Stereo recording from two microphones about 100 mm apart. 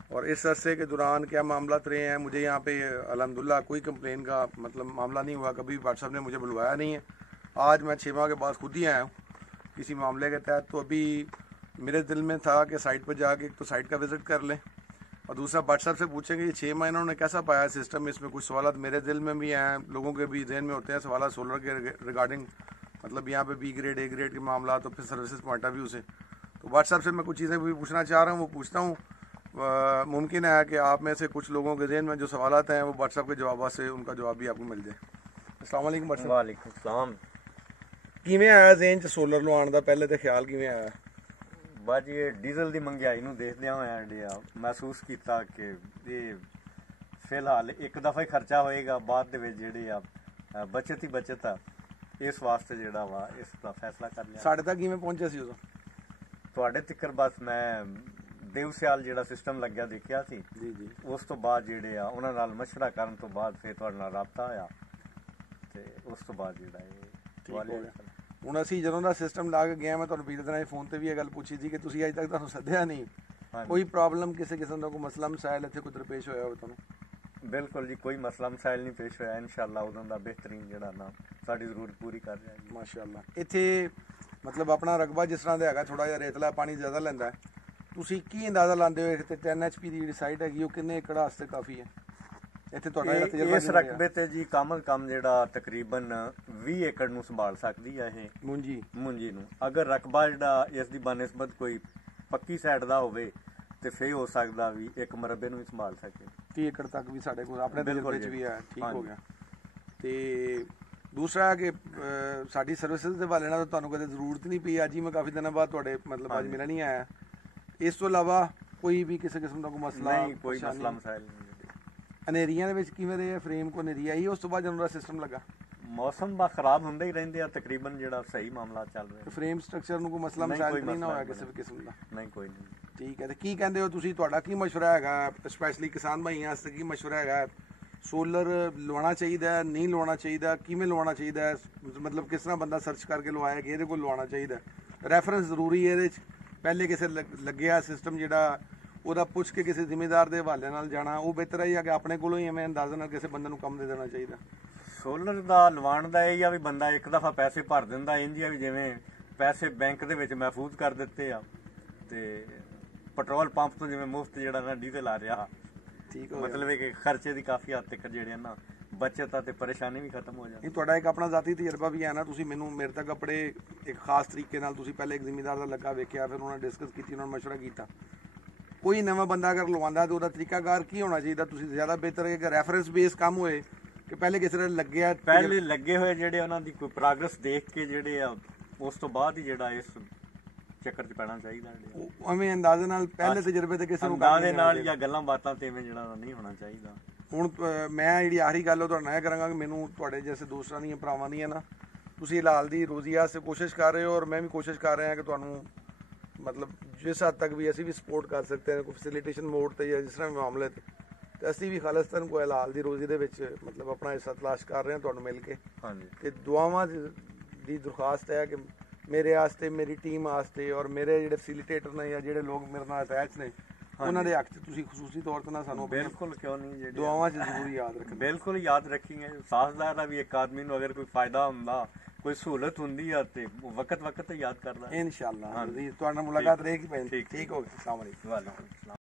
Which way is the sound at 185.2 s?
40° left (ahead or behind).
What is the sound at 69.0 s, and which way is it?
A man's voice, 20° right (ahead or behind).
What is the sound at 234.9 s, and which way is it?
Speech, 10° right (ahead or behind).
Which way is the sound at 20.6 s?
30° right (ahead or behind).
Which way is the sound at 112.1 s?
35° right (ahead or behind).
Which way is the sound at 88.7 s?
35° right (ahead or behind).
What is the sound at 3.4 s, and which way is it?
A man's voice, 65° right (ahead or behind).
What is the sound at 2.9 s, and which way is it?
Speech, 30° right (ahead or behind).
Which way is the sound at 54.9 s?
25° right (ahead or behind).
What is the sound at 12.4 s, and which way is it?
A man's voice, 65° right (ahead or behind).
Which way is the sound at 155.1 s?
35° left (ahead or behind).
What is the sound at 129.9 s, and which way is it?
A man's voice, 20° right (ahead or behind).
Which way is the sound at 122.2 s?
15° right (ahead or behind).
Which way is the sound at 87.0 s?
20° right (ahead or behind).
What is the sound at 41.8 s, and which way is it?
Speech, 20° left (ahead or behind).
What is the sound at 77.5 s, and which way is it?
Speech, 30° left (ahead or behind).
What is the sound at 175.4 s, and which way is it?
A man's voice, 25° right (ahead or behind).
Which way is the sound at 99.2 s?
35° left (ahead or behind).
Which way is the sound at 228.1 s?
25° left (ahead or behind).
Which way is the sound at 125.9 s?
30° left (ahead or behind).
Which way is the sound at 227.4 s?
25° left (ahead or behind).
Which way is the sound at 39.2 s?
90° right.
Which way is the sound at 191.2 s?
35° left (ahead or behind).